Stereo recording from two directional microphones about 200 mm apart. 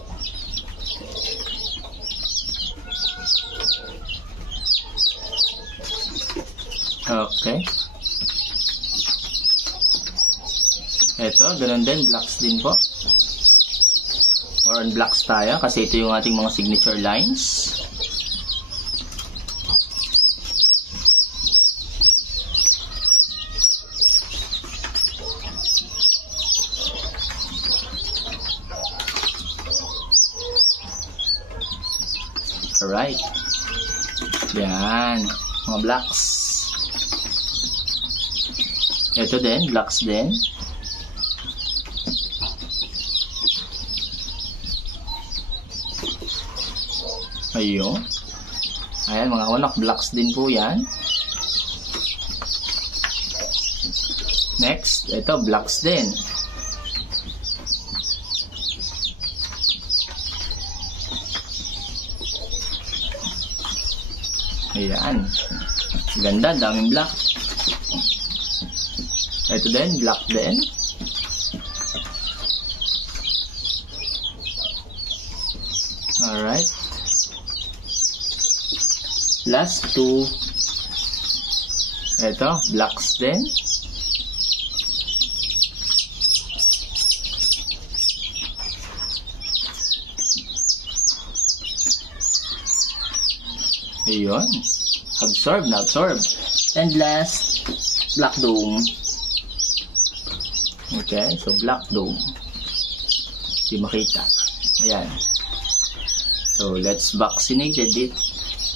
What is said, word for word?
Okay. Ito, ganun din, blocks din po. Or on blocks tayo kasi ito yung ating mga signature lines. Alright. Yan, mga blocks. Ito din, blocks din. Ayun. Ayan, mga kawanak, blocks din po yan. Next, ito, blocks din. Ayan. Ganda, daming black. Ito din, black din. Alright. Last two. Ito, blacks din. Ayun. Absorb na absorb. And last, black dome. Okay, so black dome. Hindi makita. Ayan. So, let's vaccinate it.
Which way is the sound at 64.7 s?
15° right (ahead or behind).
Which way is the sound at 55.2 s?
15° right (ahead or behind).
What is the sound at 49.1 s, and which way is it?
Speech, 15° right (ahead or behind).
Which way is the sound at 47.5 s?
10° right (ahead or behind).